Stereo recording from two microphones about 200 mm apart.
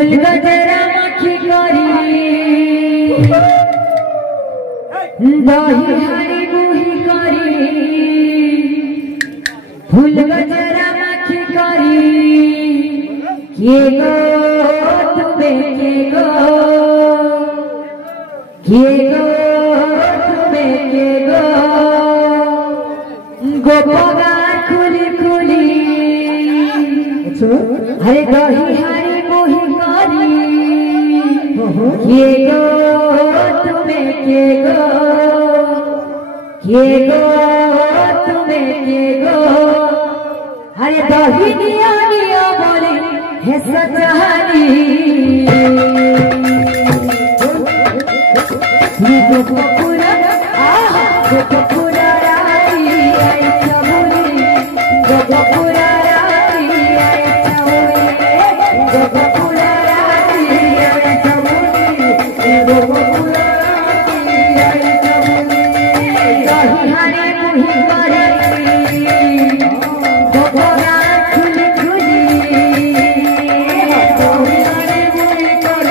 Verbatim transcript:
गजरा माखी करी दही हारी मुही करी फूल गजरा माखी करी के गो तुम्हें के गो के गो तुम्हें के गो गोपगार खुली खुली अरे दही हारी मुही करी के गो तुम्हें के गो के गो तुम्हें के गो अरे दही निया निया बोले है सचानी गोपपुरा आहा गोपपुरा राई आई चमुनी गोपपुरा राई आई चमुनी गोपपुरा राई आई चमुनी गोपपुरा राई आई चमुनी दही हारी मुही करी गोपगार खुली खुली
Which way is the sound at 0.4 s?
30° left (ahead or behind).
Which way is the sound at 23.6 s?
30° left (ahead or behind).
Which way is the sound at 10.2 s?
30° left (ahead or behind).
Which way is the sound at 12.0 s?
30° left (ahead or behind).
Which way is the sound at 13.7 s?
30° left (ahead or behind).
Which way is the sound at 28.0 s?
30° left (ahead or behind).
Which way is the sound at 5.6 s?
30° left (ahead or behind).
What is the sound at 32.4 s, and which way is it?
Music, 30° left (ahead or behind).